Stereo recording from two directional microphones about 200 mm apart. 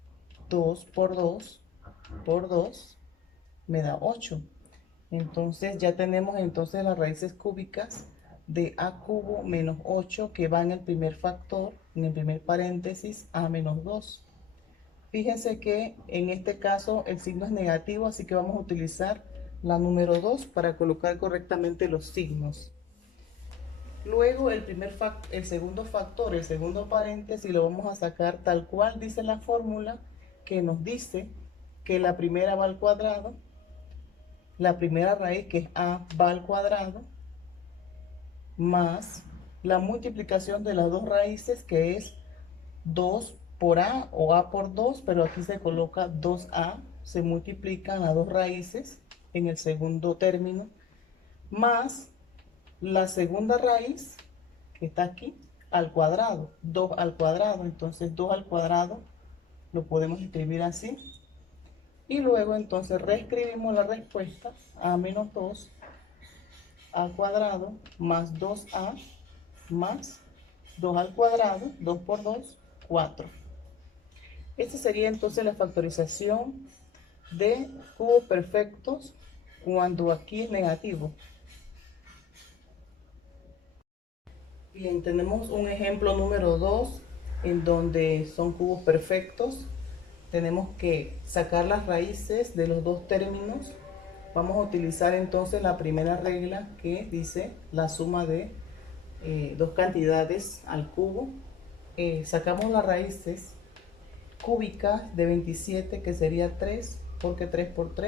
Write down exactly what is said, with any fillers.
dos por dos por dos me da ocho. Entonces ya tenemos entonces las raíces cúbicas de a cubo menos ocho que va en el primer factor, en el primer paréntesis, a menos dos. Fíjense que en este caso el signo es negativo, así que vamos a utilizar la número dos para colocar correctamente los signos. Luego el, primer fact el segundo factor, el segundo paréntesis, lo vamos a sacar tal cual dice la fórmula, que nos dice que la primera va al cuadrado, la primera raíz, que es a, va al cuadrado, más la multiplicación de las dos raíces, que es dos por a o a por dos, pero aquí se coloca dos a, se multiplican las dos raíces en el segundo término, más la segunda raíz, que está aquí, al cuadrado, dos al cuadrado. Entonces dos al cuadrado lo podemos escribir así. Y luego entonces reescribimos la respuesta, a menos dos, a cuadrado, más dos a, más dos al cuadrado, dos por dos, cuatro. Esta sería entonces la factorización de cubos perfectos cuando aquí es negativo. Bien, tenemos un ejemplo número dos en donde son cubos perfectos. Tenemos que sacar las raíces de los dos términos. Vamos a utilizar entonces la primera regla, que dice la suma de eh, dos cantidades al cubo. Eh, sacamos las raíces cúbicas de veintisiete, que sería tres, porque tres por tres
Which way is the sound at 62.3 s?
40° left (ahead or behind).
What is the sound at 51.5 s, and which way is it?
Speech, 40° left (ahead or behind).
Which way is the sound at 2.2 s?
40° left (ahead or behind).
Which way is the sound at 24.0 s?
50° left (ahead or behind).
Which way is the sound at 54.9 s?
40° left (ahead or behind).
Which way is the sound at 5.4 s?
40° left (ahead or behind).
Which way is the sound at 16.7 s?
40° left (ahead or behind).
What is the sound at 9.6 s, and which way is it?
Speech, 40° left (ahead or behind).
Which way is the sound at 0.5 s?
40° left (ahead or behind).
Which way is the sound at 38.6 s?
40° left (ahead or behind).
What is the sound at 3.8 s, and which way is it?
Speech, 40° left (ahead or behind).